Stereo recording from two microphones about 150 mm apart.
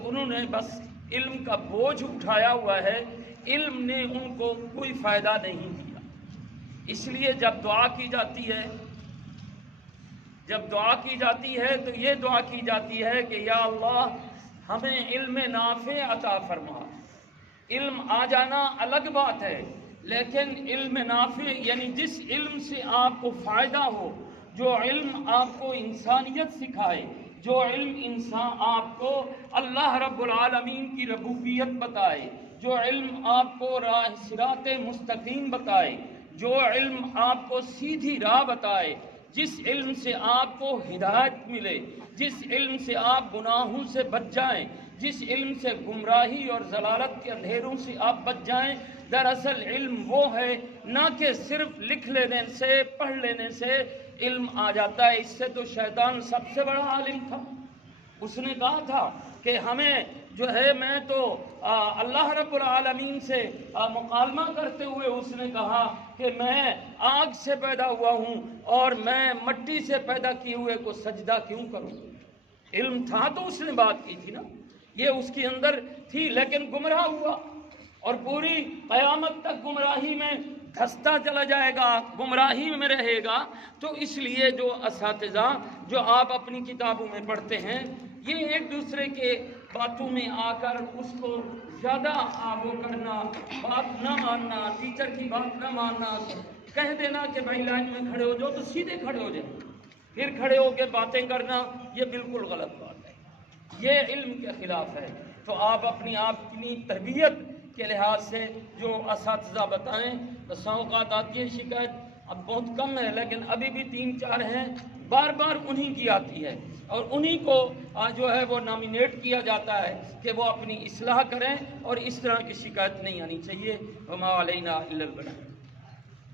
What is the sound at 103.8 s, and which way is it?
A man's voice, 25° right (ahead or behind).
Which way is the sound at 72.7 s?
20° right (ahead or behind).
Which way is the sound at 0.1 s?
15° right (ahead or behind).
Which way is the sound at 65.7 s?
20° right (ahead or behind).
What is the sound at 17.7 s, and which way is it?
A man's voice, 15° right (ahead or behind).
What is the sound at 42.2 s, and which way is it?
A man's voice, 25° right (ahead or behind).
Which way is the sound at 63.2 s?
20° right (ahead or behind).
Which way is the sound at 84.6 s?
5° left (ahead or behind).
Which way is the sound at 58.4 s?
20° right (ahead or behind).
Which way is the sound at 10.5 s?
15° right (ahead or behind).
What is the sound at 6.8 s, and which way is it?
A man's voice, 20° right (ahead or behind).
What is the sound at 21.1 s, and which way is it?
A man's voice, 25° right (ahead or behind).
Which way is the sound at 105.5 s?
20° right (ahead or behind).